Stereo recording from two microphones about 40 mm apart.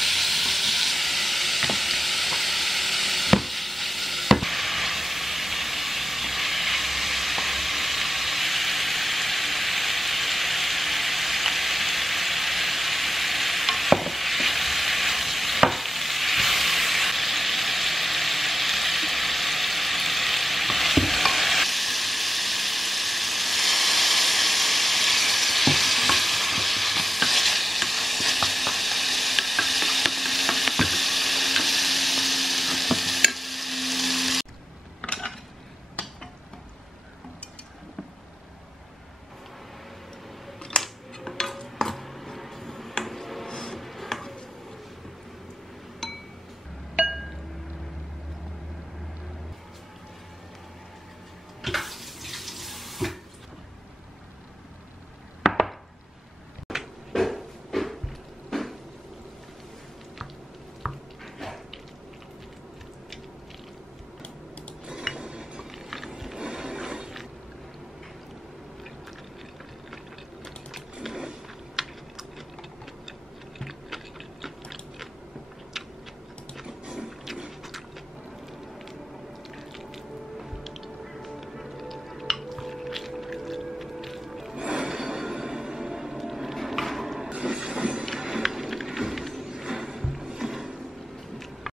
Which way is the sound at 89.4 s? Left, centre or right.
Centre.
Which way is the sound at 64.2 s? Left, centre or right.
Left.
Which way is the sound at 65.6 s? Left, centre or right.
Centre.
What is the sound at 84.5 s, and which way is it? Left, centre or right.
Music, right.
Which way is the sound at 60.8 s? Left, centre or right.
Centre.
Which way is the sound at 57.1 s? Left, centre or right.
Centre.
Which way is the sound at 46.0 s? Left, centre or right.
Centre.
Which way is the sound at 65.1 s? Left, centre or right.
Centre.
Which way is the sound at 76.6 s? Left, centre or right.
Centre.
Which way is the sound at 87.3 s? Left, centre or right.
Right.